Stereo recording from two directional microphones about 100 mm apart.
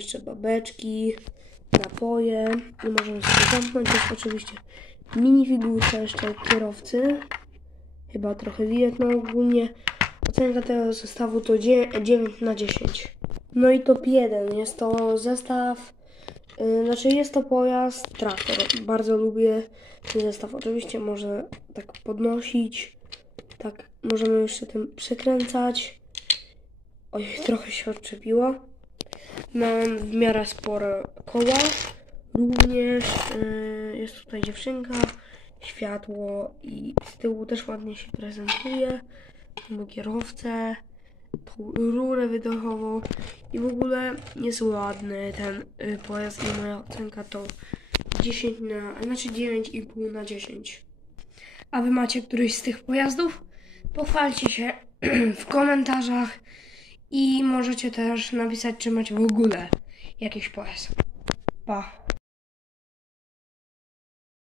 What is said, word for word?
Jeszcze babeczki, napoje i możemy sobie zamknąć. Jest oczywiście minifigurka jeszcze kierowcy. Chyba trochę widać, no ogólnie ocenka tego zestawu to dziewięć na dziesięć. No i top jeden. Jest to zestaw, yy, znaczy jest to pojazd traktor. Bardzo lubię ten zestaw. Oczywiście może tak podnosić. Tak, możemy jeszcze tym przekręcać. Oj, trochę się odczepiło. Mam w miarę spore koła. Również yy, jest tutaj dziewczynka, światło i z tyłu też ładnie się prezentuje. Mamy kierowcę, tą rurę wydechową i w ogóle jest ładny ten yy, pojazd i moja ocenka to dziesięć na, znaczy dziewięć i pół na dziesięć. A wy macie któryś z tych pojazdów? Pochwalcie się w komentarzach i możecie też napisać, czy macie w ogóle jakiś pojazd. Pa!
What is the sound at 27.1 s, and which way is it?
Speech, 5° left (ahead or behind).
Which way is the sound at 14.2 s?
15° right (ahead or behind).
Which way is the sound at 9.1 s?
5° left (ahead or behind).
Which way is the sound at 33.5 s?
15° left (ahead or behind).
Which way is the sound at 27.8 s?
10° left (ahead or behind).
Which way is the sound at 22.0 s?
10° right (ahead or behind).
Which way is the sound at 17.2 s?
Centre (ahead or behind).